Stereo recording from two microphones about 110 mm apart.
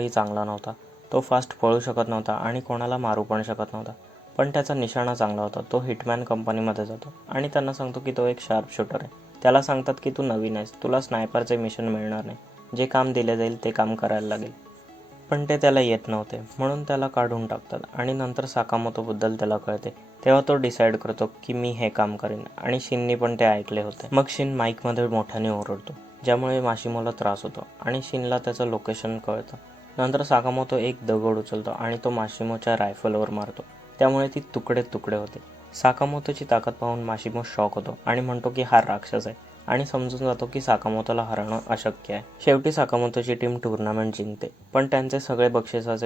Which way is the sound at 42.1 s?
20° right (ahead or behind).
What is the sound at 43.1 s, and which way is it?
Speech, 5° right (ahead or behind).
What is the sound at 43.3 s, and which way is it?
Speech, 20° right (ahead or behind).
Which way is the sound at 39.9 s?
25° right (ahead or behind).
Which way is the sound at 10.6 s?
10° right (ahead or behind).